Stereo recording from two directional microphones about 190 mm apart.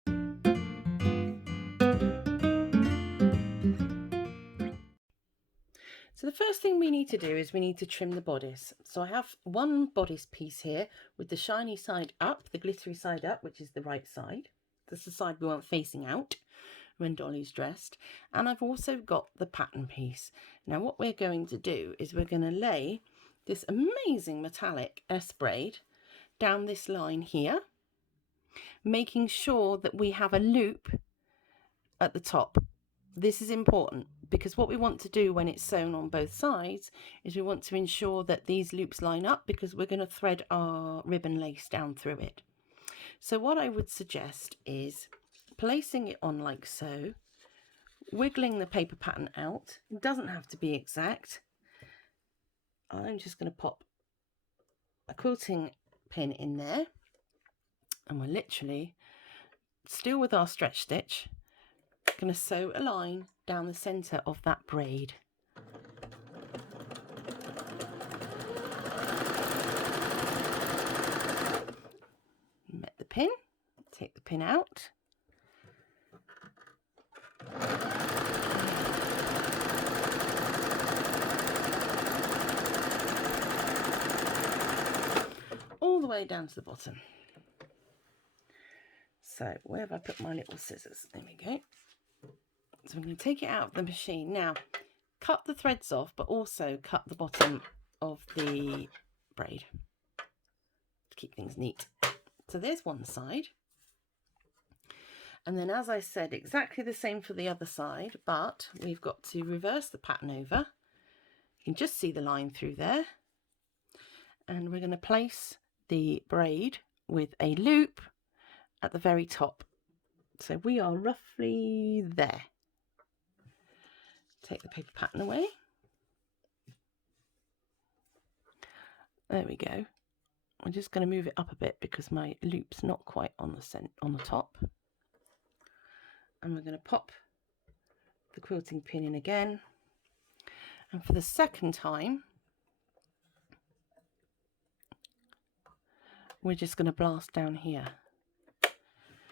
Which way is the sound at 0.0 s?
Centre (ahead or behind).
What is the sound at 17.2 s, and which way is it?
Speech, 25° left (ahead or behind).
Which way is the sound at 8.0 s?
25° left (ahead or behind).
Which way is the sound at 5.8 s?
5° left (ahead or behind).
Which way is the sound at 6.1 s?
25° left (ahead or behind).